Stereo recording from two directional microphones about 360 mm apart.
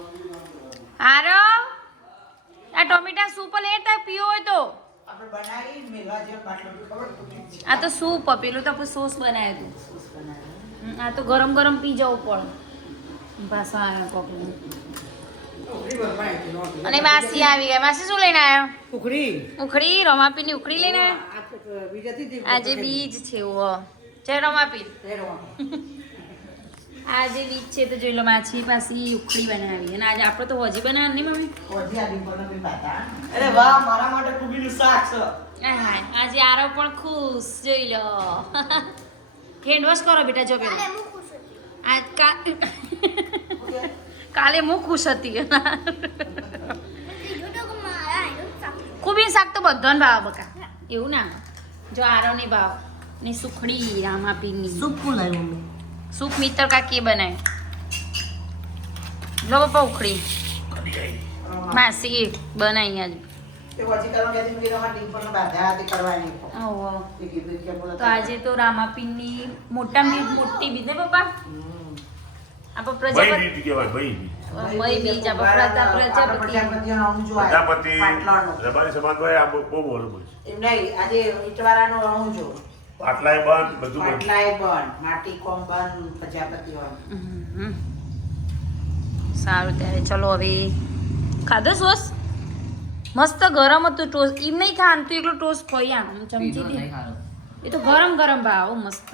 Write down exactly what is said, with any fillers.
આરવ આ ટોમેટા સૂપ લેતા પીવો હોય તો આપણે બનાવી મેલવા જેમ બાટલો ખબર આ તો સૂપ પેલું તો આપણે સોસ બનાવ્યો તો સોસ બનાવ્યો આ તો ગરમ ગરમ પી જવું પડે પાછા આયા કોકનું અને માસી આવી ગયા માસી શું લઈને આવ્યો ઉખડી ઉખડી રમાપીની ઉખડી લઈને આવ્યો આજે બીજ છે ઓ જય રમાપી જય રમાપી આજે બીજ છે તો જોઈ લો માછી પાછી ઉખડી બનાવી અને આજે આપણે તો હોજી બનાવવાની નહીં મમ્મી હોજી આદી બનાવી પાતા અરે વાહ મારા માટે કુબીનું શાક છે હા આજે આરો પણ ખુશ જોઈ લો હેન્ડ વોશ કરો બેટા જો પેલા હું ખુશ હતી આજ કા કાલે હું ખુશ હતી કુબી શાક તો બધાને ભાવ બકા એવું ના જો આરો ની ભાવ ની સુખડી રામાપીની સૂપ લાવ્યો મમ્મી सूप मित्र का के बनाए लो पापा उखड़ी मासी बनाई आज तो आज तो रामापीनी मोटा मोटी बीज पापा आप प्रजापति भाई बीज आप प्रजापति प्रजापति रबारी समाज भाई आप बહુ બોલો એમ નહીં આજે ઈટવારાનો હું જો પાટલાય બંધ બધું બંધ પાટલાય બંધ માટી કોમ બંધ પ્રજાપતિ વાળું સારું ત્યારે ચલો હવે ખાધો સોસ મસ્ત ગરમ હતું ટોસ્ટ ઈમ નહીં ખાન તું એકલો ટોસ્ટ ખોઈ આમ ચમચી દે એ તો ગરમ ગરમ ભાવ મસ્ત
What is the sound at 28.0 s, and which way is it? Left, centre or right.
A woman's voice, centre.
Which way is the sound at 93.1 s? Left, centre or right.
Centre.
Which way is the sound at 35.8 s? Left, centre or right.
Centre.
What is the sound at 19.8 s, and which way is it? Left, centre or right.
A woman's voice, centre.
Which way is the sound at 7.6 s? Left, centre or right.
Centre.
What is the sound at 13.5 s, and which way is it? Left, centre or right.
A woman's voice, centre.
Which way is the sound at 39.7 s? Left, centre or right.
Centre.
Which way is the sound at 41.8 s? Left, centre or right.
Centre.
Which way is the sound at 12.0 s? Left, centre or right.
Centre.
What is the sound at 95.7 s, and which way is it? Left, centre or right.
A woman's voice, centre.